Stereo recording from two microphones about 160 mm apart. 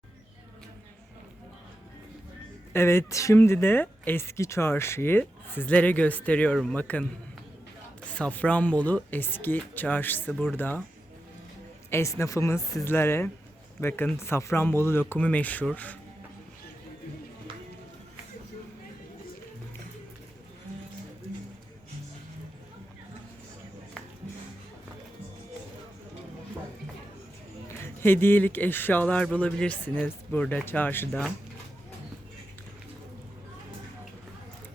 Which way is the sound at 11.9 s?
15° left (ahead or behind).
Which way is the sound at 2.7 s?
15° left (ahead or behind).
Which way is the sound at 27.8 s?
15° left (ahead or behind).